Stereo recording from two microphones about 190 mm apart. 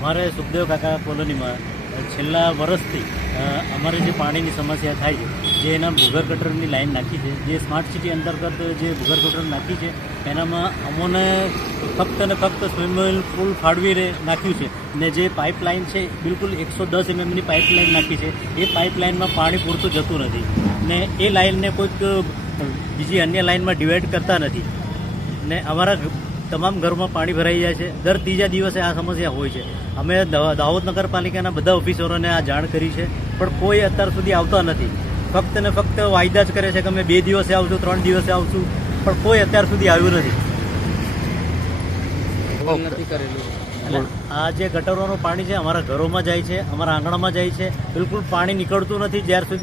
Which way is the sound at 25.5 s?
5° left (ahead or behind).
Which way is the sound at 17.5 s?
25° left (ahead or behind).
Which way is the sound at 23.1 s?
5° left (ahead or behind).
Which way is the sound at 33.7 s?
10° left (ahead or behind).